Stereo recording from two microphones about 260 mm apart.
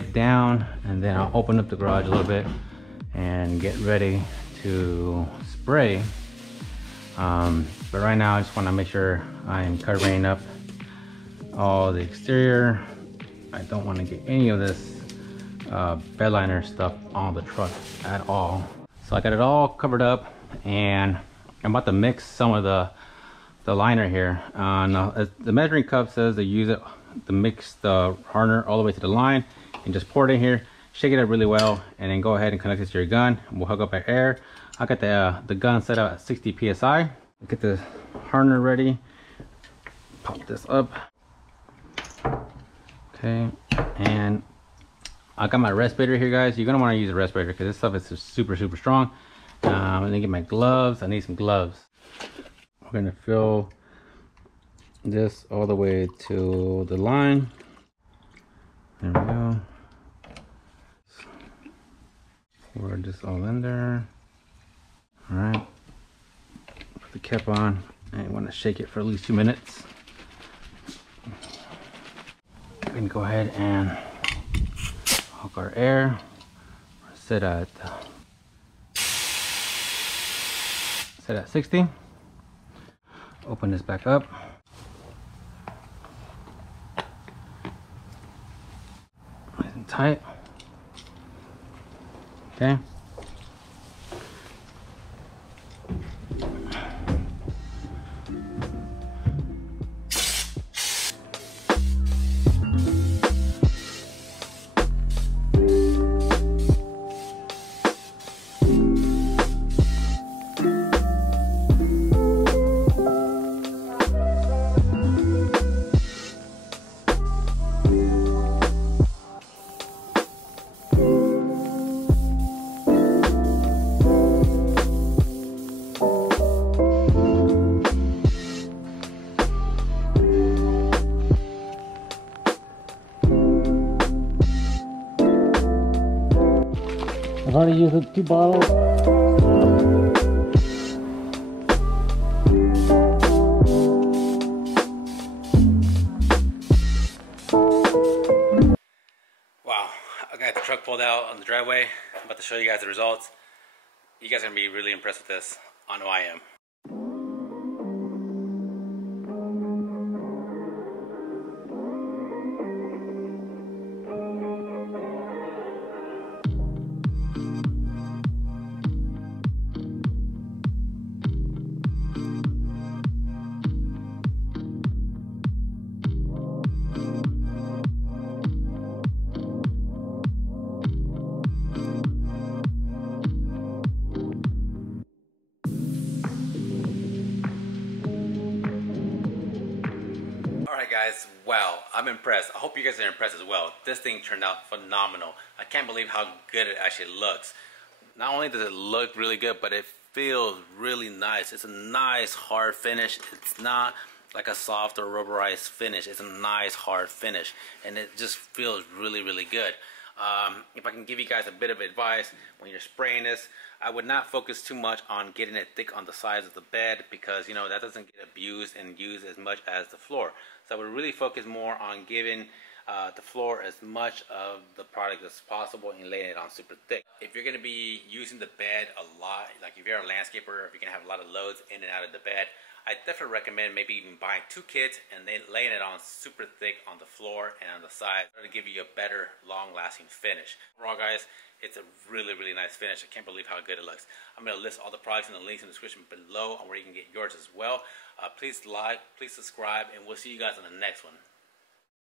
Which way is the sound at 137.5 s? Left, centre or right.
Centre.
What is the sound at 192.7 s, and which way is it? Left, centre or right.
Speech, centre.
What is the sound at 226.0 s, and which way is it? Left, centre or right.
A man's voice, centre.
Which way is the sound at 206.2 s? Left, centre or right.
Centre.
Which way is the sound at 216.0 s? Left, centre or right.
Centre.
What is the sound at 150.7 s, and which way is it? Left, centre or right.
Speech, centre.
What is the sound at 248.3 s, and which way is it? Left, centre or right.
A man's voice, centre.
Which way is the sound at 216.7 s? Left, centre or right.
Centre.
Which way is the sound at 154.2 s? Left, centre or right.
Centre.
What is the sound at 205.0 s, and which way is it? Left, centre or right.
Speech, centre.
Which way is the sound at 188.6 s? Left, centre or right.
Centre.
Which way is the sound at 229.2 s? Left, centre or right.
Centre.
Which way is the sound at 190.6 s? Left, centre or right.
Centre.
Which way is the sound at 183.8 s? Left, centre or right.
Centre.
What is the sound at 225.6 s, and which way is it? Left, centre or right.
Speech, left.